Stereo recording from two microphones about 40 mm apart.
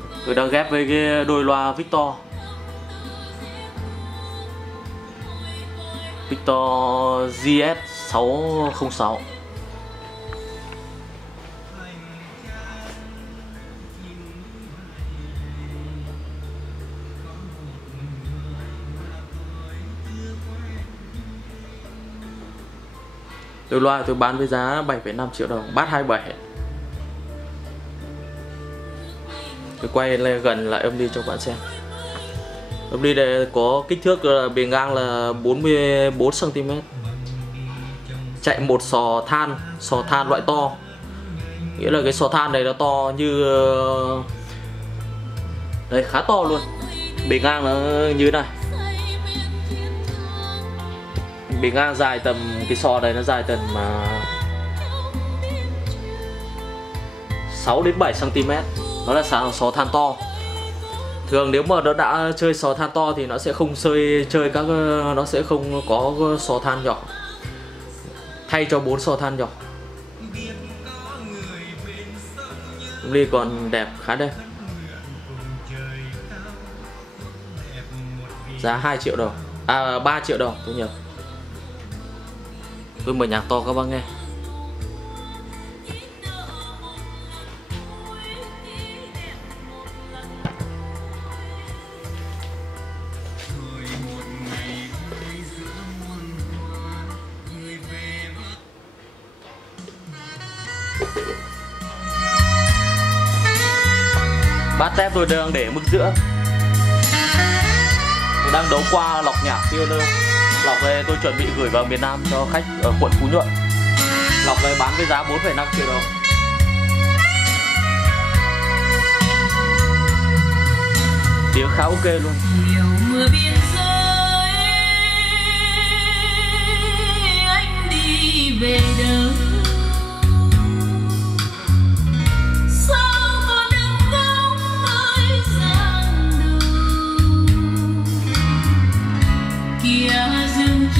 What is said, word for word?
Tôi đang ghép với cái đôi loa Victor Victor G S sáu không sáu. Đôi loa tôi bán với giá bảy phẩy năm triệu đồng, bass hai mươi bảy. Tôi quay lên gần lại âm đi cho các bạn xem. Âm đi này có kích thước là bề ngang là bốn mươi bốn xăng ti mét. Chạy một sò than, sò than loại to. Nghĩa là cái sò than này nó to như đây, khá to luôn. Bề ngang nó như thế này. Bề ngang dài tầm, cái sò này nó dài tầm sáu đến bảy xăng ti mét. Nó là sò than to. Thường nếu mà nó đã chơi sò than to thì nó sẽ không chơi chơi các nó sẽ không có sò than nhỏ, thay cho bốn sò than nhỏ. Ly còn đẹp, khá đẹp. Giá hai triệu đồng, à ba triệu đồng tôi nhớ. Tôi mở nhạc to các bác nghe. Bát tép tôi đang để mức giữa. Tôi đang đấu qua lọc nhạc piano. Lọc này tôi chuẩn bị gửi vào miền Nam cho khách ở quận Phú Nhuận. Lọc này bán với giá bốn phẩy năm triệu đồng. Tiếng khá ok luôn. Anh đi về đâu?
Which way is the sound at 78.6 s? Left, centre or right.
Centre.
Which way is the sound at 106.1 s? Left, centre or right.
Centre.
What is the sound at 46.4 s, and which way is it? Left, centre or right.
Speech, centre.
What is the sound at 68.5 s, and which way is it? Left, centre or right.
Speech, centre.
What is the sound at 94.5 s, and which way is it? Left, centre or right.
Music, centre.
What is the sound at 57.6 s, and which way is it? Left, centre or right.
Speech, left.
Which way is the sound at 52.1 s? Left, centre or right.
Centre.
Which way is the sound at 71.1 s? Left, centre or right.
Centre.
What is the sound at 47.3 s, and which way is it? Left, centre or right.
Music, centre.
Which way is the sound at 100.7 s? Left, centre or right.
Centre.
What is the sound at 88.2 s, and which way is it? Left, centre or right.
Music, centre.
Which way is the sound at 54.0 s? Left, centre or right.
Centre.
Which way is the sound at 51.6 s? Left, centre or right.
Centre.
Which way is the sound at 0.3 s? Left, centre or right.
Centre.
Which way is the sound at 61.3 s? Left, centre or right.
Centre.